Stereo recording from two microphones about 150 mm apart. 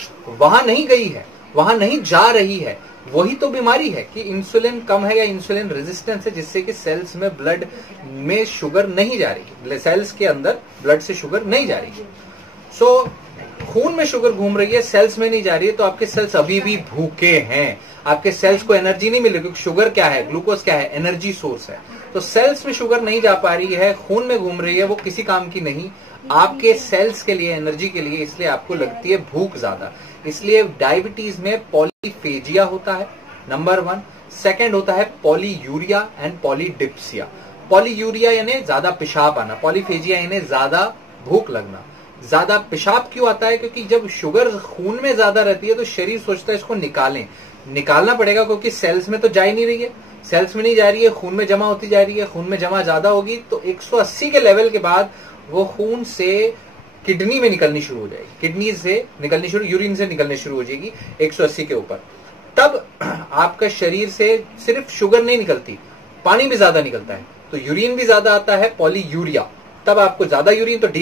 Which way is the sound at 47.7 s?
15° right (ahead or behind).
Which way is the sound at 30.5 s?
15° right (ahead or behind).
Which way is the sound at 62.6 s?
15° right (ahead or behind).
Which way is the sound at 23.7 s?
15° right (ahead or behind).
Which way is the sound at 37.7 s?
20° right (ahead or behind).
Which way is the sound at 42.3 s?
20° right (ahead or behind).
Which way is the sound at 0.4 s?
20° right (ahead or behind).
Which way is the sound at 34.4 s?
15° right (ahead or behind).